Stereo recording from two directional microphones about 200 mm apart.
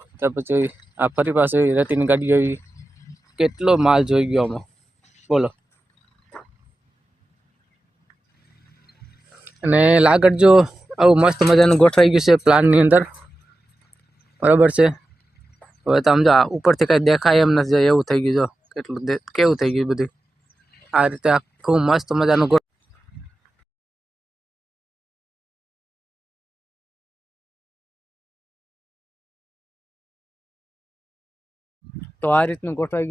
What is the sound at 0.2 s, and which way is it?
Speech, 10° right (ahead or behind).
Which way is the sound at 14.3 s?
10° right (ahead or behind).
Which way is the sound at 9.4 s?
5° right (ahead or behind).